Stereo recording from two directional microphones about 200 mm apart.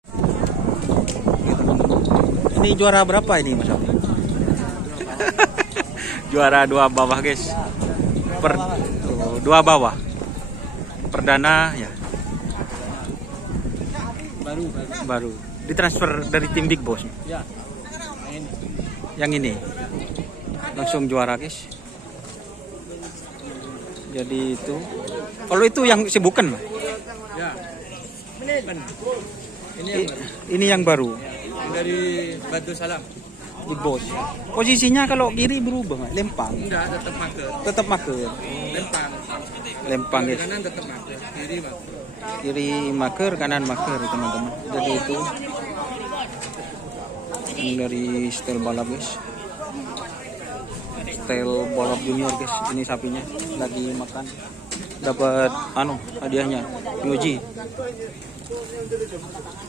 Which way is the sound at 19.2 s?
Centre (ahead or behind).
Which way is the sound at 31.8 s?
60° left (ahead or behind).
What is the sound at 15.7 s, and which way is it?
Speech, 10° left (ahead or behind).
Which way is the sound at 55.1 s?
10° left (ahead or behind).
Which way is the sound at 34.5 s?
10° left (ahead or behind).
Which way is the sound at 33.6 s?
20° left (ahead or behind).